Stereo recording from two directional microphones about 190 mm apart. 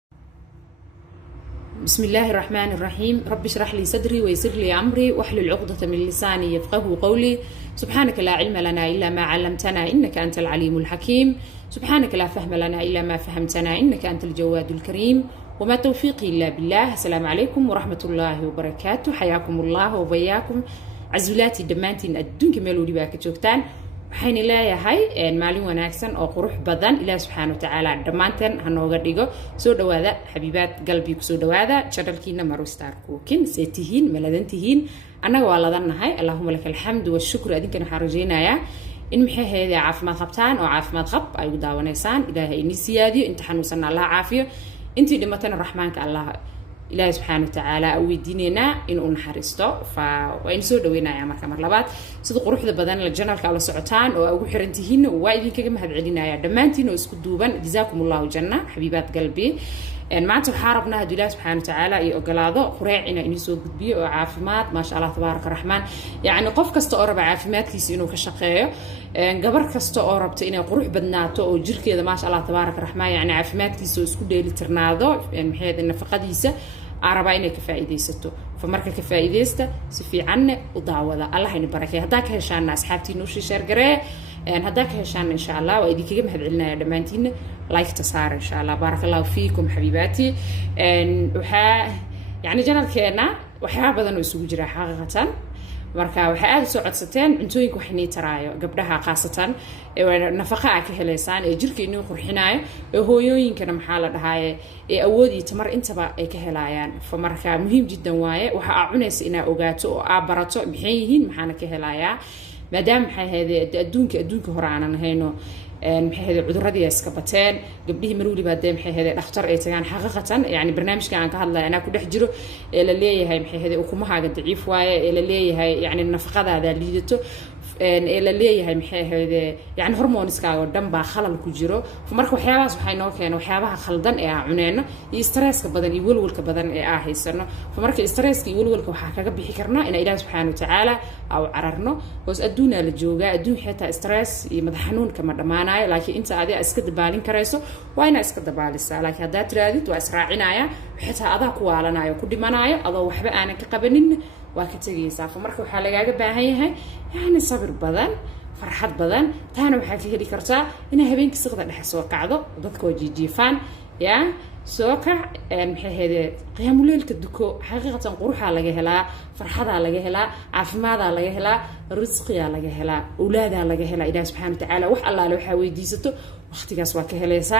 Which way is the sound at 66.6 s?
30° right (ahead or behind).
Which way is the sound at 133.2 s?
35° right (ahead or behind).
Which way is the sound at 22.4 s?
40° right (ahead or behind).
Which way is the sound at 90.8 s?
40° right (ahead or behind).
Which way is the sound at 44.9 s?
35° right (ahead or behind).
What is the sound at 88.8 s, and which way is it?
Speech, 45° right (ahead or behind).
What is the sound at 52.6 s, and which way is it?
A woman's voice, 40° right (ahead or behind).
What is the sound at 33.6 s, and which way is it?
A woman's voice, 40° right (ahead or behind).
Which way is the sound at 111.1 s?
40° right (ahead or behind).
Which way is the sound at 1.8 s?
45° right (ahead or behind).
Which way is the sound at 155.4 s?
25° right (ahead or behind).